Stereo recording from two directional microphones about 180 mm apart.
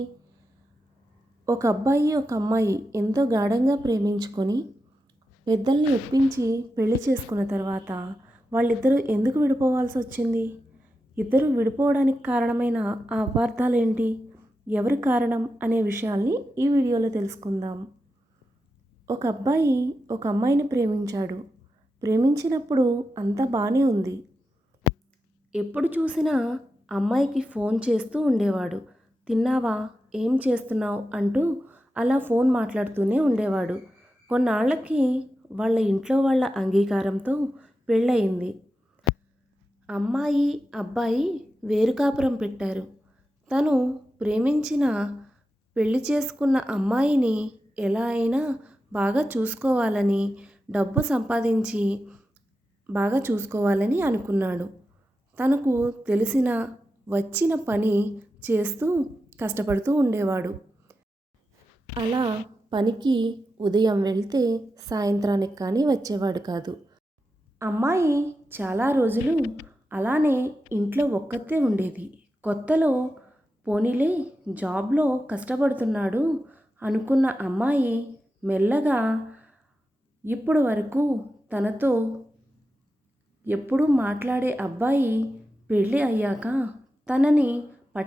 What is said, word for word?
ఒక అబ్బాయి ఒక అమ్మాయి ఎంతో గాఢంగా ప్రేమించుకొని పెద్దల్ని ఒప్పించి పెళ్లి చేసుకున్న తర్వాత వాళ్ళిద్దరూ ఎందుకు విడిపోవాల్సి వచ్చింది? ఇద్దరు విడిపోవడానికి కారణమైన ఆ అపార్థాలేంటి, ఎవరి కారణం అనే విషయాల్ని ఈ వీడియోలో తెలుసుకుందాం. ఒక అబ్బాయి ఒక అమ్మాయిని ప్రేమించాడు. ప్రేమించినప్పుడు అంతా బాగానే ఉంది. ఎప్పుడు చూసినా అమ్మాయికి ఫోన్ చేస్తూ ఉండేవాడు. తిన్నావా, ఏం చేస్తున్నావు అంటూ అలా ఫోన్ మాట్లాడుతూనే ఉండేవాడు. కొన్నాళ్ళకి వాళ్ళ ఇంట్లో వాళ్ళ అంగీకారంతో పెళ్ళయింది. అమ్మాయి అబ్బాయి వేరు కాపురం పెట్టారు. తను ప్రేమించిన పెళ్లి చేసుకున్న అమ్మాయిని ఎలా అయినా బాగా చూసుకోవాలని, డబ్బు సంపాదించి బాగా చూసుకోవాలని అనుకున్నాడు. తనకు తెలిసిన వచ్చిన పని చేస్తూ కష్టపడుతూ ఉండేవాడు. అలా పనికి ఉదయం వెళ్తే సాయంత్రానికి కానీ వచ్చేవాడు కాదు. అమ్మాయి చాలా రోజులు అలానే ఇంట్లో ఒక్కతే ఉండేది. కొత్తలో పోనీలే జాబ్లో కష్టపడుతున్నాడు అనుకున్న అమ్మాయి మెల్లగా ఇప్పుడు వరకు తనతో ఎప్పుడూ మాట్లాడే అబ్బాయి పెళ్ళి అయ్యాక తనని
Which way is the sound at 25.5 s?
10° right (ahead or behind).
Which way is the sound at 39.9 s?
5° right (ahead or behind).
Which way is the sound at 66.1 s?
20° right (ahead or behind).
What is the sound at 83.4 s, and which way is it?
A woman's voice, 10° right (ahead or behind).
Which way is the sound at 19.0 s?
20° right (ahead or behind).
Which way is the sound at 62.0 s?
25° right (ahead or behind).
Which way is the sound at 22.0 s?
15° right (ahead or behind).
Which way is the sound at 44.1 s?
5° right (ahead or behind).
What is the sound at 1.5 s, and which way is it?
A woman's voice, 15° right (ahead or behind).